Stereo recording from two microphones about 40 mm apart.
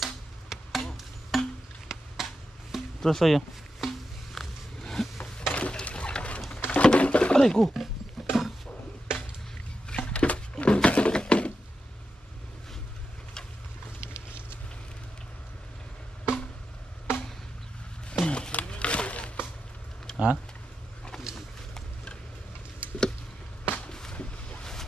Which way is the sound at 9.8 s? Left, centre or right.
Left.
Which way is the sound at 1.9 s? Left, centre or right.
Centre.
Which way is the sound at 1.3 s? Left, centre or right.
Centre.